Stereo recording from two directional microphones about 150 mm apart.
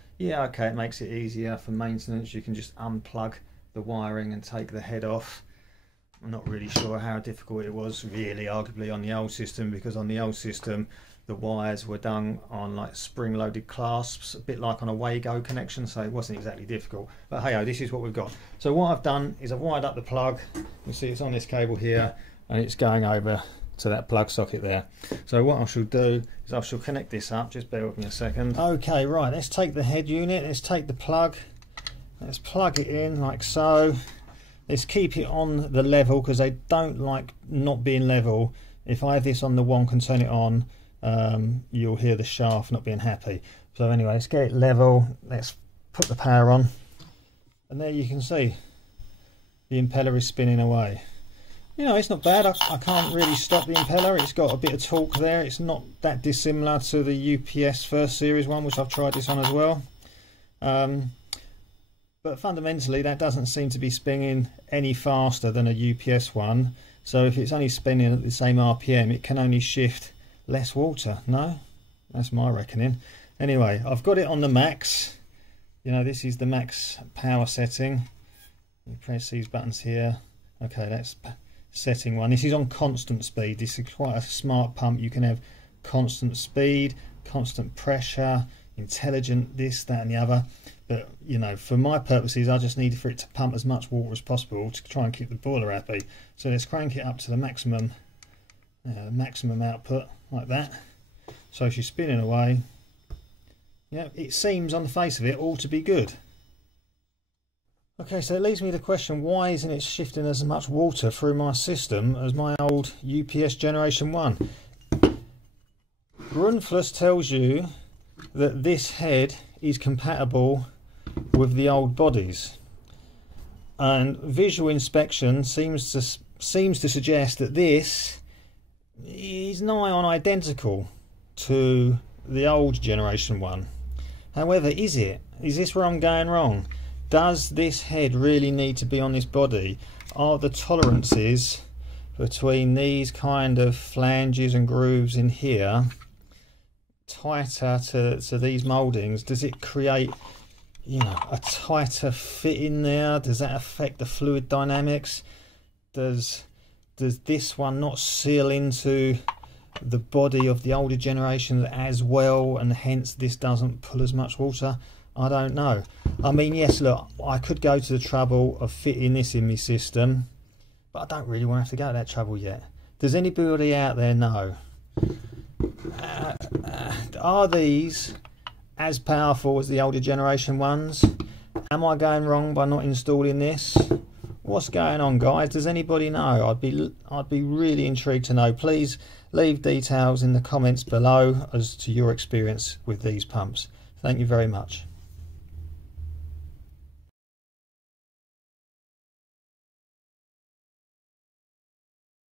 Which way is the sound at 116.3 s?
35° left (ahead or behind).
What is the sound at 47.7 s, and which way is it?
Speech, 40° left (ahead or behind).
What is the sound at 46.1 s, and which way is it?
Speech, 20° left (ahead or behind).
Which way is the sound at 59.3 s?
30° left (ahead or behind).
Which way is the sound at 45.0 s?
25° left (ahead or behind).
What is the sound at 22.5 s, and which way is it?
Speech, 40° left (ahead or behind).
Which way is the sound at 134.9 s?
40° left (ahead or behind).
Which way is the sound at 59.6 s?
45° left (ahead or behind).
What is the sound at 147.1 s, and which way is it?
Speech, 40° left (ahead or behind).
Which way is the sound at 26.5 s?
Centre (ahead or behind).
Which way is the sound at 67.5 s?
45° left (ahead or behind).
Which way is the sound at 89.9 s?
55° left (ahead or behind).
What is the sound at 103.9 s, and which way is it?
Speech, 50° left (ahead or behind).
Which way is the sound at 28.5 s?
40° left (ahead or behind).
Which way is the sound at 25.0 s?
90° left.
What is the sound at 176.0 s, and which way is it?
Speech, 40° left (ahead or behind).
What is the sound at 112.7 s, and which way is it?
Speech, 40° left (ahead or behind).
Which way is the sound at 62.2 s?
45° left (ahead or behind).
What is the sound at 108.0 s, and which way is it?
Speech, 35° left (ahead or behind).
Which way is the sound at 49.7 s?
40° left (ahead or behind).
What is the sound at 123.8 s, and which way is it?
Speech, 40° left (ahead or behind).